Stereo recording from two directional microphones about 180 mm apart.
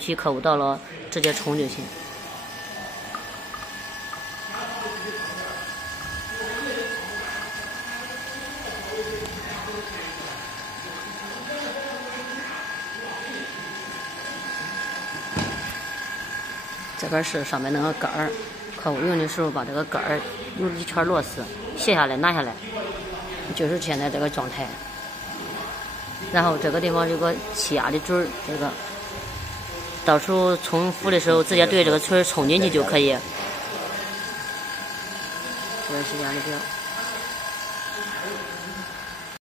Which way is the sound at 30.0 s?
Centre (ahead or behind).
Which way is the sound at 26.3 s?
5° left (ahead or behind).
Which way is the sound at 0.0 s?
10° right (ahead or behind).